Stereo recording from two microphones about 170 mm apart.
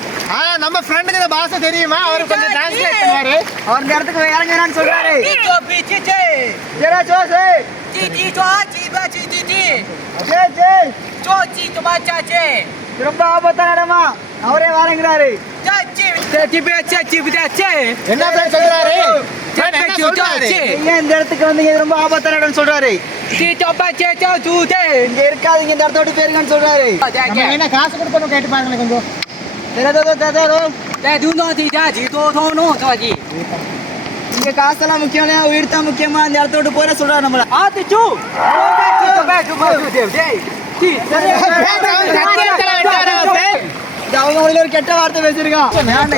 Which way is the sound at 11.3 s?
10° left (ahead or behind).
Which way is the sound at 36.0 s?
40° left (ahead or behind).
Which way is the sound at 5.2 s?
30° left (ahead or behind).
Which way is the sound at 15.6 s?
25° left (ahead or behind).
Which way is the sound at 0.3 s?
20° left (ahead or behind).